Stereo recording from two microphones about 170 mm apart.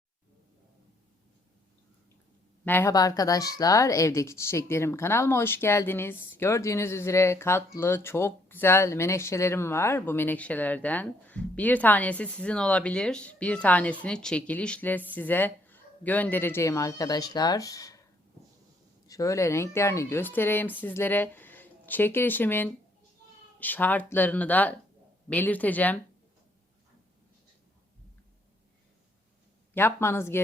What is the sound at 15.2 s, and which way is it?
Speech, 10° left (ahead or behind).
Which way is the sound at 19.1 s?
20° left (ahead or behind).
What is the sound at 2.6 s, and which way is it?
Speech, 15° left (ahead or behind).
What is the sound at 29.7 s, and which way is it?
Speech, 15° left (ahead or behind).